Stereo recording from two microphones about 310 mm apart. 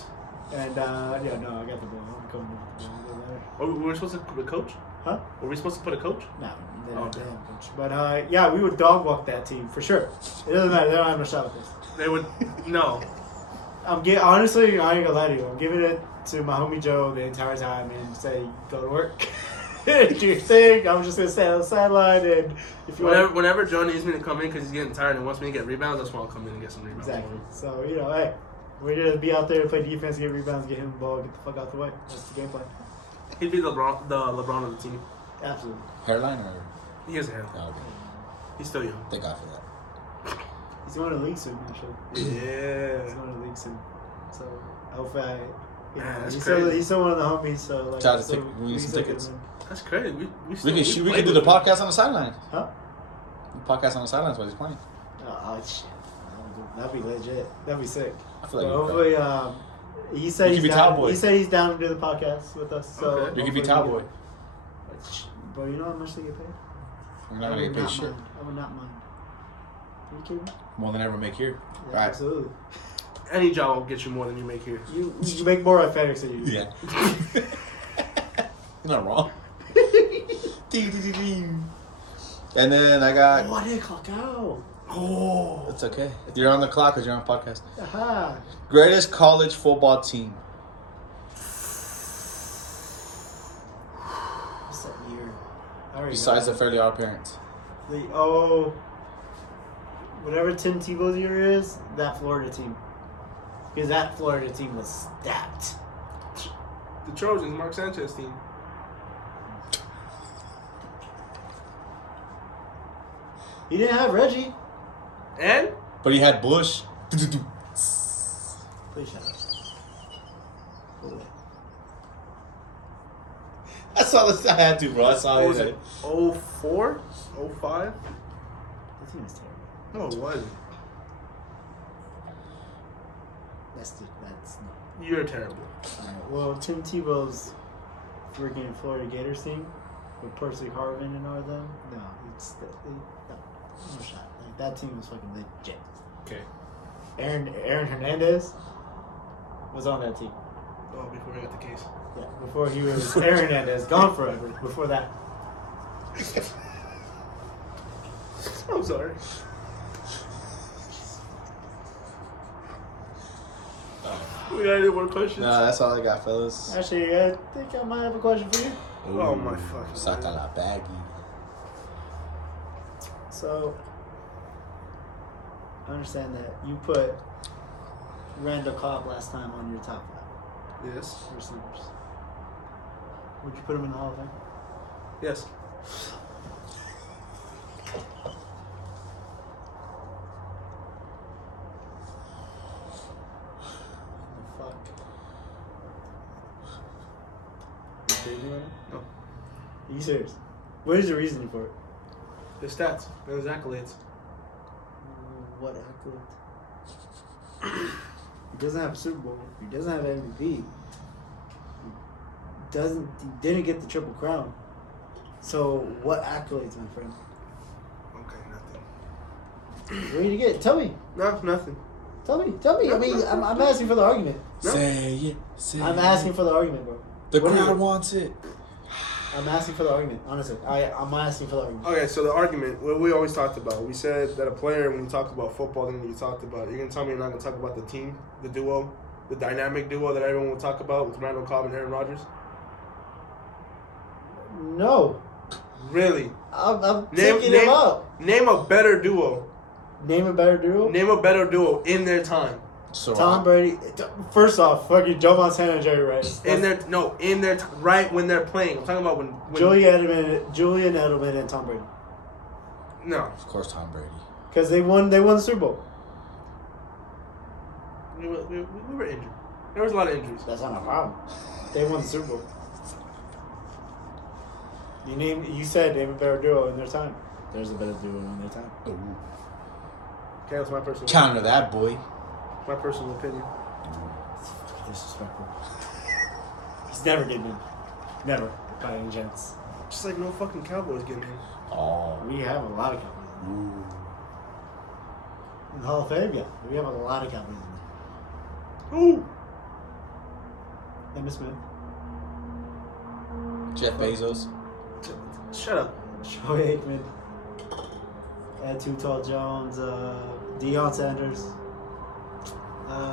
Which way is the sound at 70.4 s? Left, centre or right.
Right.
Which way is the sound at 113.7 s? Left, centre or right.
Centre.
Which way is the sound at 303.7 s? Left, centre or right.
Centre.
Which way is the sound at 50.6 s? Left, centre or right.
Centre.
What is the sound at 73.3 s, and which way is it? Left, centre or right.
A man's voice, centre.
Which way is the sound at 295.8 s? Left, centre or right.
Centre.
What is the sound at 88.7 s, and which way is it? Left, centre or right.
Speech, centre.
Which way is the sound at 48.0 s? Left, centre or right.
Centre.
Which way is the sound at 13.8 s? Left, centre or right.
Centre.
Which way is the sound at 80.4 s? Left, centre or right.
Centre.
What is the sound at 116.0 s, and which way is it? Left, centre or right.
Speech, centre.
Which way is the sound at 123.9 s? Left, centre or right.
Right.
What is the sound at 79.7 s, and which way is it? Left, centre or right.
Chuckle, centre.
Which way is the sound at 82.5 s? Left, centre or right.
Centre.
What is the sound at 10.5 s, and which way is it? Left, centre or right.
A man's voice, centre.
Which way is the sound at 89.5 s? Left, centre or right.
Centre.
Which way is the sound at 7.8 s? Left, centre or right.
Centre.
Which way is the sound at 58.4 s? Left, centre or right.
Centre.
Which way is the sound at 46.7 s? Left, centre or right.
Centre.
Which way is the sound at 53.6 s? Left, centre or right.
Centre.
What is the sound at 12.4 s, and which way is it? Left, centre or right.
A man's voice, right.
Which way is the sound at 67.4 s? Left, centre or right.
Right.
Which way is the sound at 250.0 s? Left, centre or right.
Centre.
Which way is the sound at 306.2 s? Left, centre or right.
Centre.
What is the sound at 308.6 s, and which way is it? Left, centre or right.
A man's voice, centre.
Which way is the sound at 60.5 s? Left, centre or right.
Centre.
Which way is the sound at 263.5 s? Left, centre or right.
Centre.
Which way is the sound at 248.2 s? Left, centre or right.
Centre.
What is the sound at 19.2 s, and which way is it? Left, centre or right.
A man's voice, centre.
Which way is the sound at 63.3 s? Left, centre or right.
Right.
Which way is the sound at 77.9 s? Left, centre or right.
Right.